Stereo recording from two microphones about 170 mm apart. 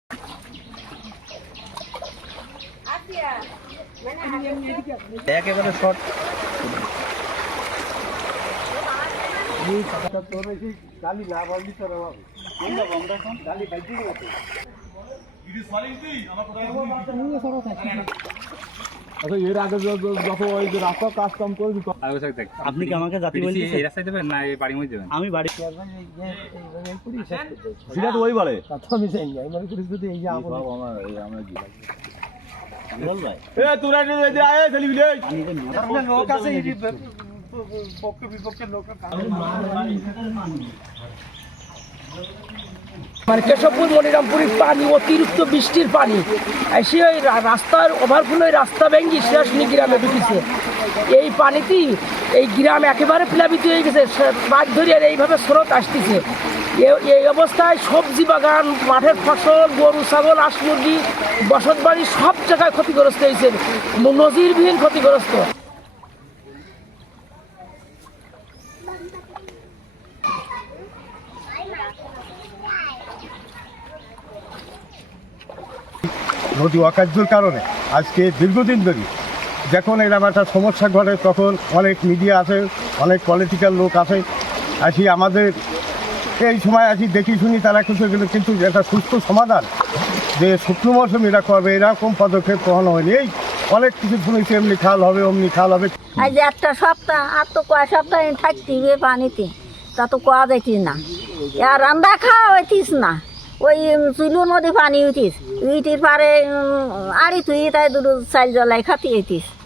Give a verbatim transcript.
একেবারে শর্ট এই কথা তোর এই গালি না বললি তোর বাবা কোন বাবা আমরা কোন গালি বাইতে গেছে ইট সলিং কি আমার কথা তুমি সব আছে আচ্ছা এর আগে যত ওই যে রাস্তা কাজ কাম করে দিত আগে দেখ আপনি কি আমাকে জাতি বলছেন এই রাস্তায় দেবেন না এই বাড়ির মধ্যে দেবেন আমি বাড়ি করবেন এই এই পুরি শেষ করতে সেটা তো ওই বলে কথা আমি জানি আমি মনে করি যদি এই যে আমার এই আমরা জি বল ভাই এ তোরা যে আয় চলি বিলে আমি লোক আছে এই পক্ষে বিপক্ষে লোক মানে কেশবপুর মনিরামপুরের পানি অতিরিক্ত বৃষ্টির পানি এসে ওই রাস্তার ওভারফ্লো ওই রাস্তা ভেঙে শেষনি গ্রামে ঢুকেছে এই পানিতেই এই গ্রাম একেবারে প্লাবিত হয়ে গেছে মাছ ধরে এইভাবে স্রোত আসতেছে এই অবস্থায় সবজি বাগান মাঠের ফসল গরু ছাগল হাঁস মুরগি বসত বাড়ি সব জায়গায় ক্ষতিগ্রস্ত হয়েছে নজিরবিহীন ক্ষতিগ্রস্ত নদী অকার্যর কারণে আজকে দীর্ঘদিন ধরে যখন এরকম একটা সমস্যা ঘটে তখন অনেক মিডিয়া আছে অনেক পলিটিক্যাল লোক আছে আসি আমাদের এই সময় আসি দেখি শুনি তারা কিছু গেল কিন্তু একটা সুস্থ সমাধান যে শুকনো মৌসুম এরা করবে এরকম পদক্ষেপ কখনো হয়নি এই অনেক কিছু শুনেছি এমনি খাল হবে অমনি খাল হবে আজ একটা সপ্তাহ আর তো কয় সপ্তাহ থাকতে পানিতে তা তো কোয়া যাইতিস না আর রান্না খাওয়া হইতিস না ওই চুলুর মধ্যে পানি উঠিস উইটির পারে আড়ি তুই তাই দুটো চাল জ্বলাই খাতি হইতিস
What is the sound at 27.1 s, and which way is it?
Speech, 25° left (ahead or behind).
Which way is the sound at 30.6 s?
25° right (ahead or behind).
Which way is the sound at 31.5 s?
55° left (ahead or behind).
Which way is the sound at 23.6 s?
75° left (ahead or behind).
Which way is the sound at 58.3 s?
Centre (ahead or behind).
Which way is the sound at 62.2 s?
5° left (ahead or behind).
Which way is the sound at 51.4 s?
5° left (ahead or behind).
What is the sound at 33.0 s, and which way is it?
A man's voice, 45° right (ahead or behind).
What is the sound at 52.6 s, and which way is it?
Speech, centre (ahead or behind).